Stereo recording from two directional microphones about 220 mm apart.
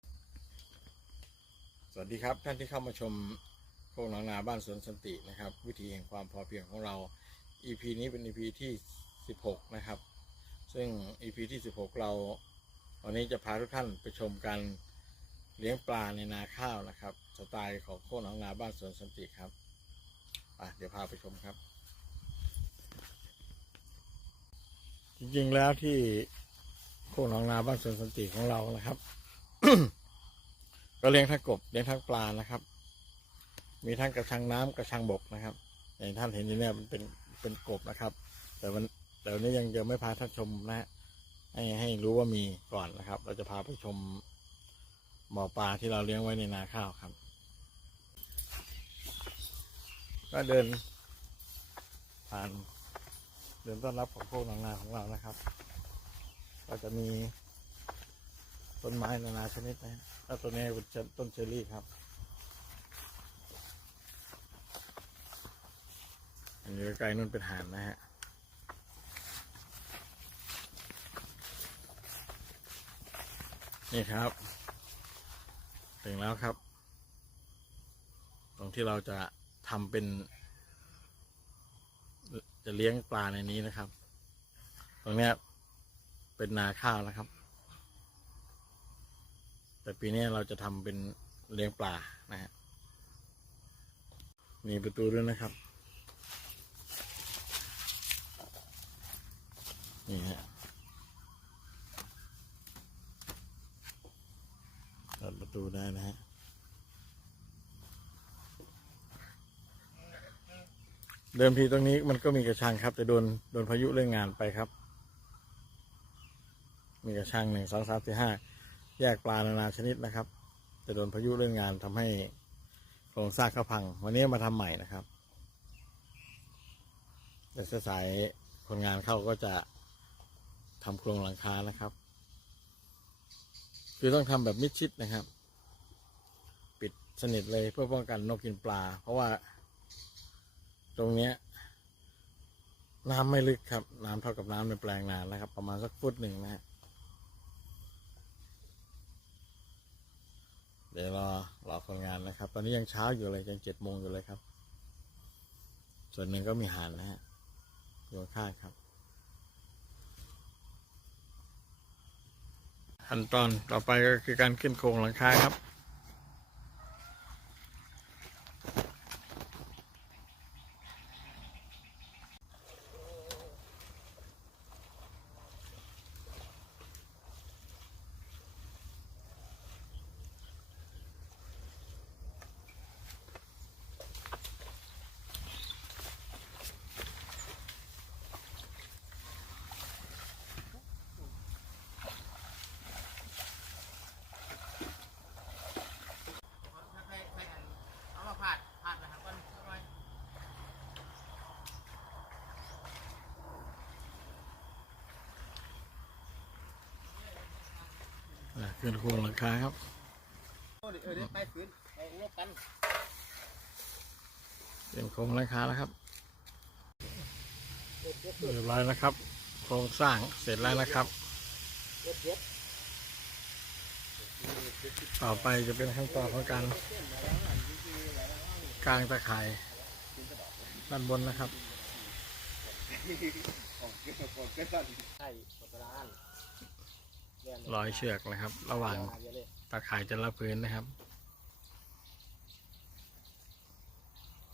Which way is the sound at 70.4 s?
Centre (ahead or behind).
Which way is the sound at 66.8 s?
Centre (ahead or behind).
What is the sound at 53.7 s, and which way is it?
Speech, 10° right (ahead or behind).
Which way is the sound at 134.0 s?
20° left (ahead or behind).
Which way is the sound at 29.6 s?
Centre (ahead or behind).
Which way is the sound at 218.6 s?
10° right (ahead or behind).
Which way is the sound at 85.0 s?
Centre (ahead or behind).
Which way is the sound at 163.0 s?
Centre (ahead or behind).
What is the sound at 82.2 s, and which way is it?
Speech, centre (ahead or behind).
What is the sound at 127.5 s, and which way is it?
Speech, 15° left (ahead or behind).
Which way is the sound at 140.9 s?
20° left (ahead or behind).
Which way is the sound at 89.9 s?
Centre (ahead or behind).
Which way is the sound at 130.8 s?
20° left (ahead or behind).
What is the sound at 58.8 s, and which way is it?
Speech, 10° right (ahead or behind).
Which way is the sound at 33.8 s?
Centre (ahead or behind).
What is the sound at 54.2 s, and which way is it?
Speech, centre (ahead or behind).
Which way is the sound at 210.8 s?
25° right (ahead or behind).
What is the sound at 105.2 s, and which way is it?
Speech, 15° left (ahead or behind).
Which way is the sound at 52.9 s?
Centre (ahead or behind).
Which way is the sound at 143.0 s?
15° left (ahead or behind).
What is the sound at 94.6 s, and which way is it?
Speech, 10° left (ahead or behind).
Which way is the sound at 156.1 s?
20° left (ahead or behind).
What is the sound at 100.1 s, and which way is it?
Speech, 15° left (ahead or behind).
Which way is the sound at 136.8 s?
15° left (ahead or behind).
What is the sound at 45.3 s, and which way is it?
A man's voice, 5° left (ahead or behind).